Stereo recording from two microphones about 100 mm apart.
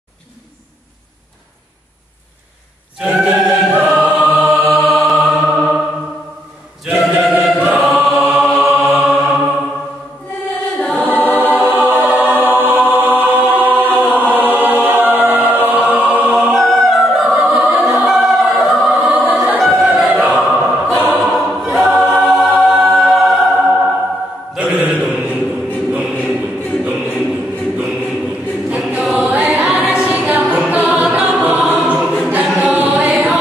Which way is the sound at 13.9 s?
15° right (ahead or behind).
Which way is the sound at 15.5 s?
15° right (ahead or behind).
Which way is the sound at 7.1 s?
10° right (ahead or behind).